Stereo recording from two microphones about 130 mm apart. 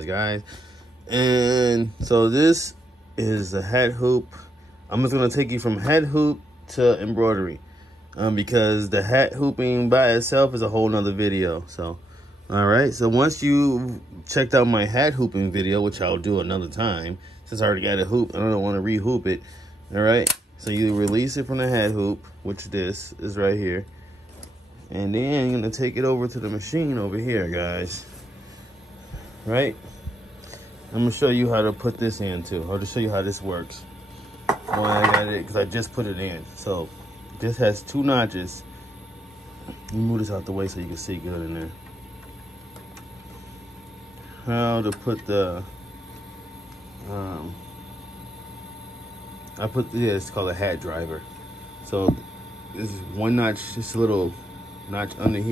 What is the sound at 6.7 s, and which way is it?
Speech, centre (ahead or behind).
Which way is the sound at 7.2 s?
25° right (ahead or behind).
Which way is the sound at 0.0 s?
25° right (ahead or behind).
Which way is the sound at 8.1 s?
40° right (ahead or behind).